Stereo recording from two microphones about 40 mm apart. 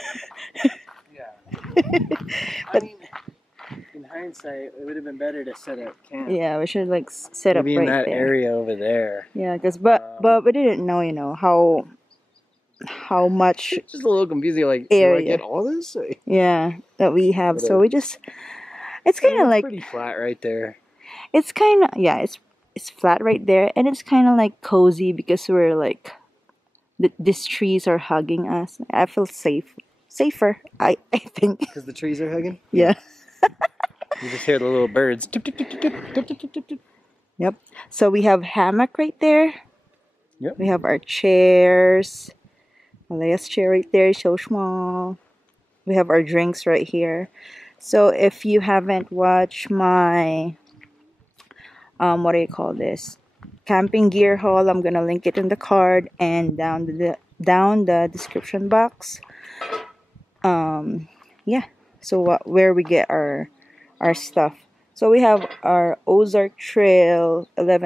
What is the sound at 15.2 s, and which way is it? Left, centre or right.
Speech, left.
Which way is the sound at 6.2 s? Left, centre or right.
Centre.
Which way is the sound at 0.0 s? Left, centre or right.
Centre.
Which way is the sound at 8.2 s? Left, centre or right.
Left.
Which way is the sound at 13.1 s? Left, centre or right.
Left.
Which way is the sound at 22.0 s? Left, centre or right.
Centre.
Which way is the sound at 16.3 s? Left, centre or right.
Left.